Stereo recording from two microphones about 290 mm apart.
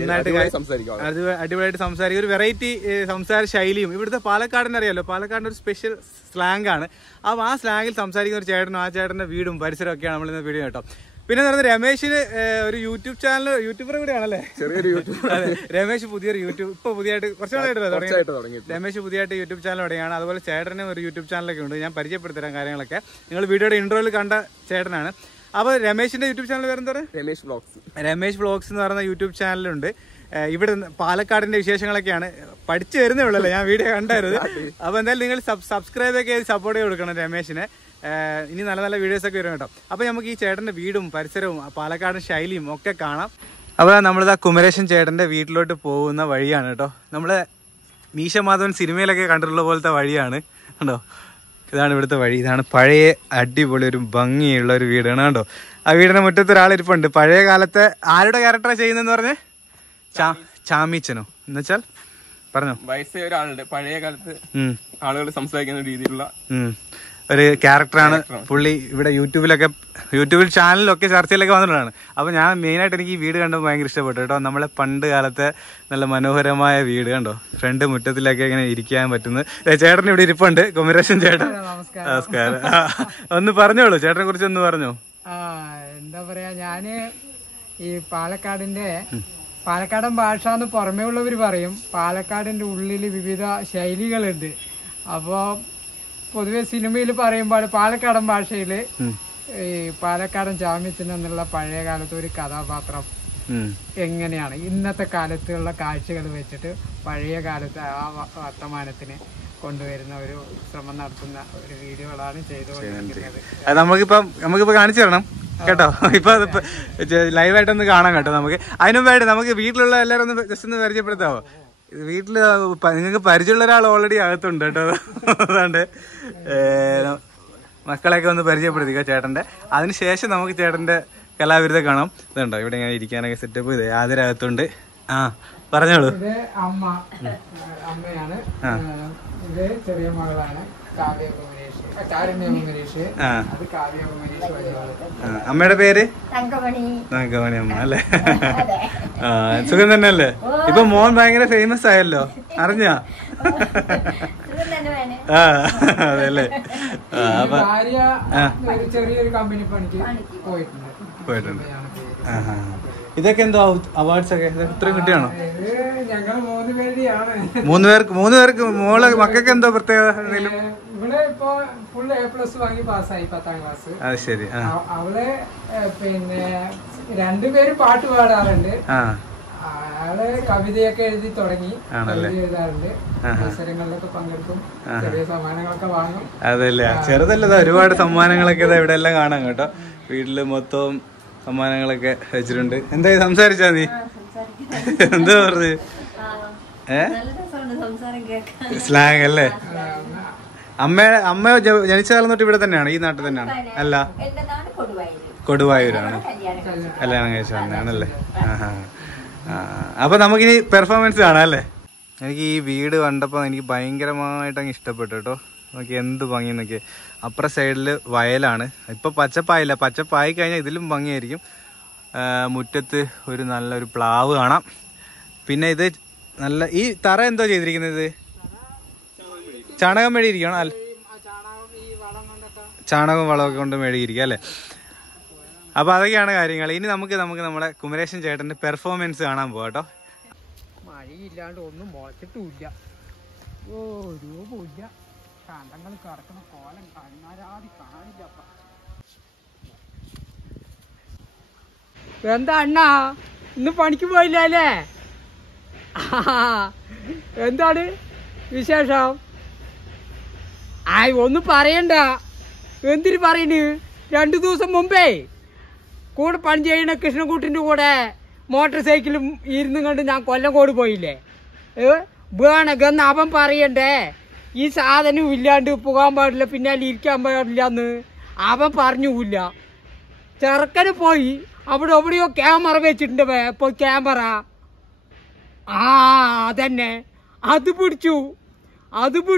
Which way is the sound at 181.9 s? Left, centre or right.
Centre.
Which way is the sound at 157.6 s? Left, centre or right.
Centre.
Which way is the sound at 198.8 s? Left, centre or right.
Centre.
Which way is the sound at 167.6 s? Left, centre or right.
Centre.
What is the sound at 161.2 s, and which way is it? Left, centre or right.
A man's voice, centre.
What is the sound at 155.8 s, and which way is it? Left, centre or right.
A man's voice, centre.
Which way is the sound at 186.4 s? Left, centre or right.
Centre.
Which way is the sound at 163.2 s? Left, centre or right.
Centre.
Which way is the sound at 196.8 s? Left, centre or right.
Centre.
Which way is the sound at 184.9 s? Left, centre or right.
Centre.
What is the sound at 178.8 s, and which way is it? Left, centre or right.
A man's voice, centre.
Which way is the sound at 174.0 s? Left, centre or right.
Centre.